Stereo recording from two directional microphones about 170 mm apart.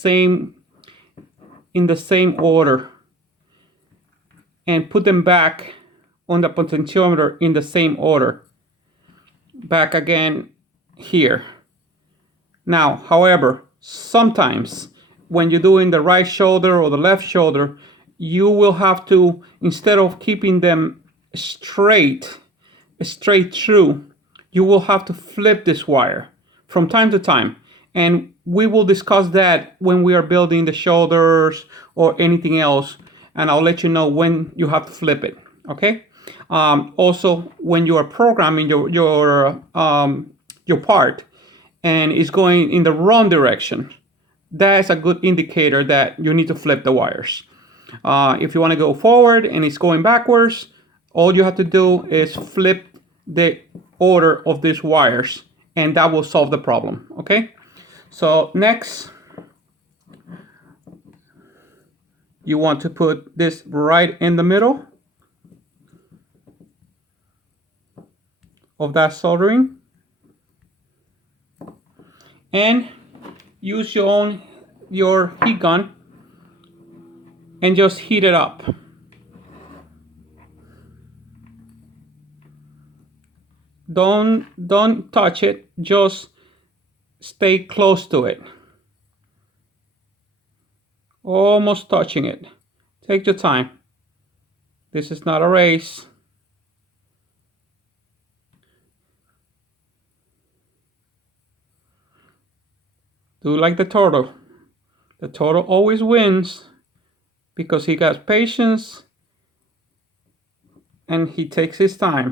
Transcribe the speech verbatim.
same in the same order and put them back on the potentiometer in the same order. Back again here. Now, however, sometimes when you're doing the right shoulder or the left shoulder, you will have to, instead of keeping them straight, straight through, you will have to flip this wire from time to time. And we will discuss that when we are building the shoulders or anything else. And I'll let you know when you have to flip it, okay? Um, also, when you are programming your, your, um, your part and it's going in the wrong direction, that's a good indicator that you need to flip the wires. Uh, if you want to go forward and it's going backwards, all you have to do is flip the order of these wires and that will solve the problem, okay? So next, you want to put this right in the middle of that soldering and use your own your heat gun and just heat it up. Don't don't touch it, just stay close to it. Almost touching it. Take your time. This is not a race. Do like the turtle. The turtle always wins because he got patience and he takes his time.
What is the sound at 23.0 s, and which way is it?
Speech, 30° right (ahead or behind).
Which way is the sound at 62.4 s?
15° right (ahead or behind).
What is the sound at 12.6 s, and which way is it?
Speech, 25° right (ahead or behind).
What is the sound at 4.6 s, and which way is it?
Speech, 30° right (ahead or behind).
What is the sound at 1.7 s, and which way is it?
Speech, 30° right (ahead or behind).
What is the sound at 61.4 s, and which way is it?
Wheeze, 15° right (ahead or behind).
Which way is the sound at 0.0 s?
30° right (ahead or behind).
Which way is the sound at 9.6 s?
30° right (ahead or behind).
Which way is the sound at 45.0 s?
25° right (ahead or behind).